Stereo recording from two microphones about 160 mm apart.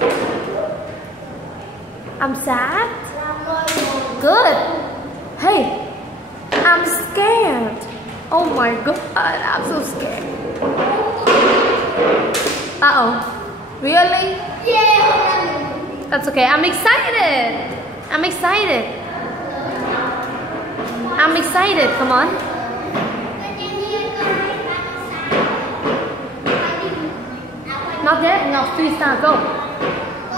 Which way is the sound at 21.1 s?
10° right (ahead or behind).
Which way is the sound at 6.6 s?
15° left (ahead or behind).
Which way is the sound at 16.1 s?
5° right (ahead or behind).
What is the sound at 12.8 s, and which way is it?
A woman's voice, 15° left (ahead or behind).